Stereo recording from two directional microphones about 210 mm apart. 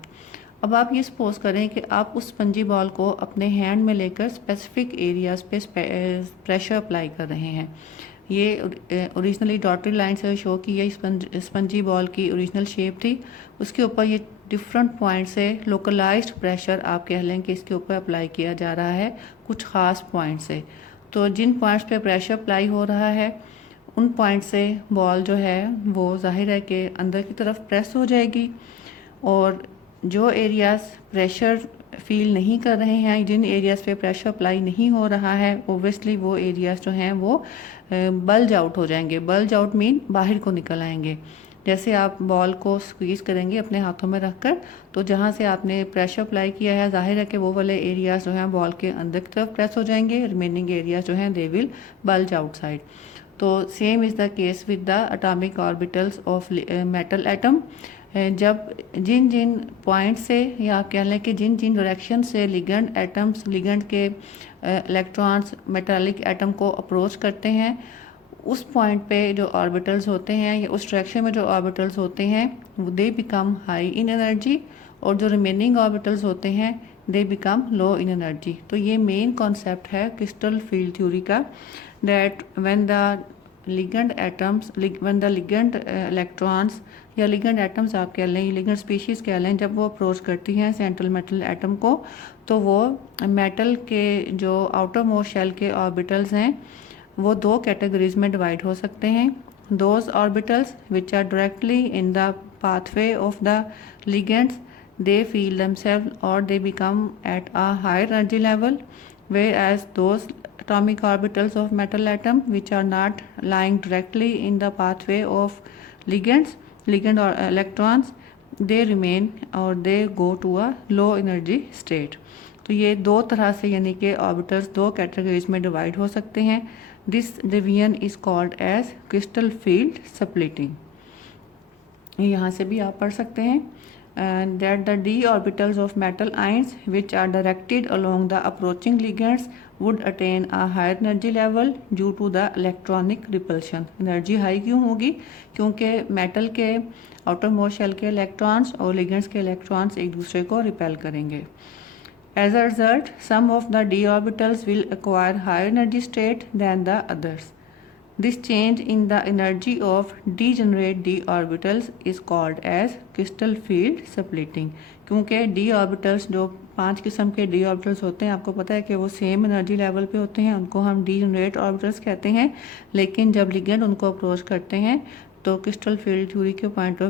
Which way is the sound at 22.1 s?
40° left (ahead or behind).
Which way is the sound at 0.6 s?
40° left (ahead or behind).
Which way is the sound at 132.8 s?
45° left (ahead or behind).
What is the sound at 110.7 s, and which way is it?
A woman's voice, 45° left (ahead or behind).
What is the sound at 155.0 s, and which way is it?
Speech, 45° left (ahead or behind).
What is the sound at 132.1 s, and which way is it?
A woman's voice, 40° left (ahead or behind).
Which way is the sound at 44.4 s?
40° left (ahead or behind).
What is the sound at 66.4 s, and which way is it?
A woman's voice, 40° left (ahead or behind).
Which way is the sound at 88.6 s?
45° left (ahead or behind).